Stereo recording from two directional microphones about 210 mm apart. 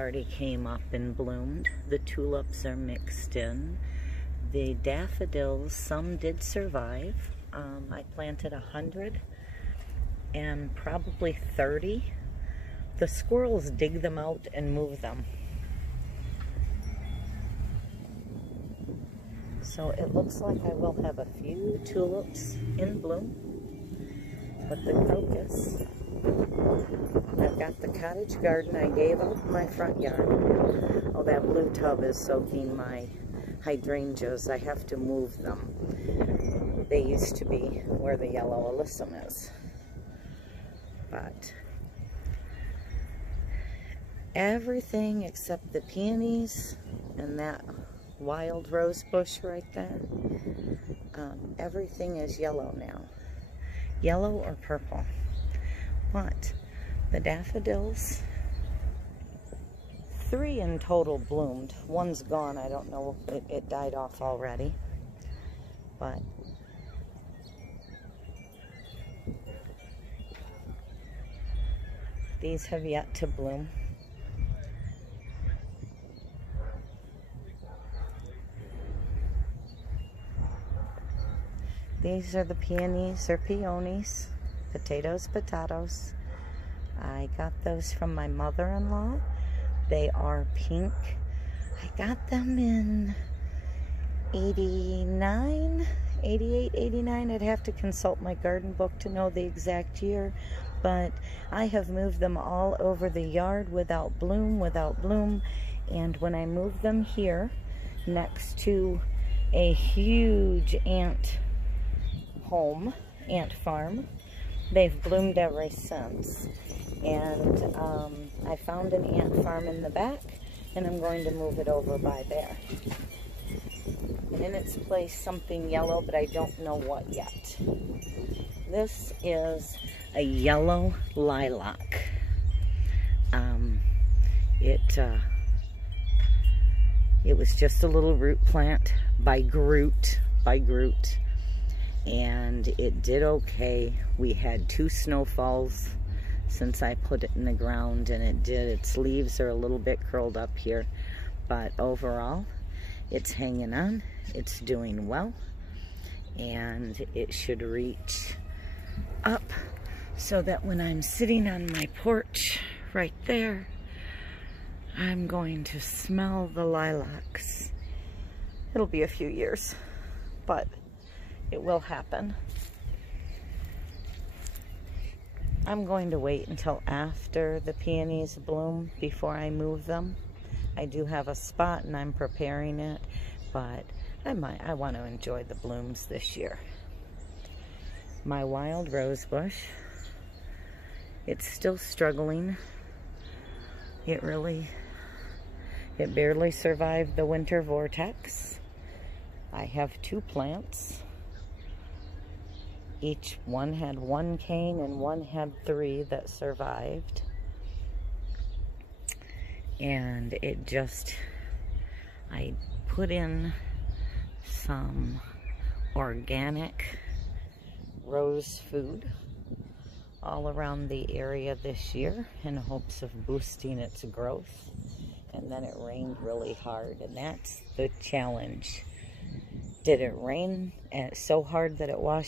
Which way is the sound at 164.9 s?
5° right (ahead or behind).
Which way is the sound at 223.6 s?
5° right (ahead or behind).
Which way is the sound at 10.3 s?
Centre (ahead or behind).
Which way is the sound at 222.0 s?
5° right (ahead or behind).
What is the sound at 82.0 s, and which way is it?
Speech, centre (ahead or behind).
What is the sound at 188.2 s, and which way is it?
Speech, 10° right (ahead or behind).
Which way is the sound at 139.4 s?
10° right (ahead or behind).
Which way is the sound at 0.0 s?
Centre (ahead or behind).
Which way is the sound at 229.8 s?
5° right (ahead or behind).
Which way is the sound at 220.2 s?
5° right (ahead or behind).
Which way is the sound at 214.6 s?
5° right (ahead or behind).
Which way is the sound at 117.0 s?
5° right (ahead or behind).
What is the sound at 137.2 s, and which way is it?
Speech, 10° right (ahead or behind).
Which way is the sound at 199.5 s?
10° right (ahead or behind).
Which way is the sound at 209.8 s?
10° right (ahead or behind).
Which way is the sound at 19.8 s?
Centre (ahead or behind).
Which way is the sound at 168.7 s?
10° right (ahead or behind).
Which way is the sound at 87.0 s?
Centre (ahead or behind).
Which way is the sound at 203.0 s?
5° right (ahead or behind).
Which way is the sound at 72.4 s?
5° right (ahead or behind).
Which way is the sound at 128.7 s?
5° right (ahead or behind).